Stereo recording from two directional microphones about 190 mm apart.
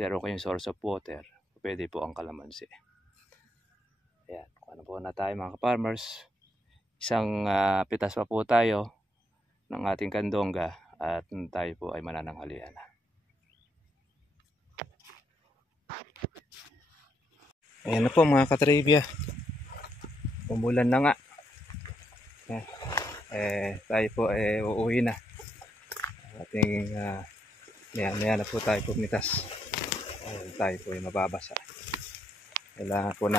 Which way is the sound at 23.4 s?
5° left (ahead or behind).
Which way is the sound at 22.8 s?
15° left (ahead or behind).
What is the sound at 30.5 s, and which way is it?
Speech, 5° left (ahead or behind).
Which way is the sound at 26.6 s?
10° left (ahead or behind).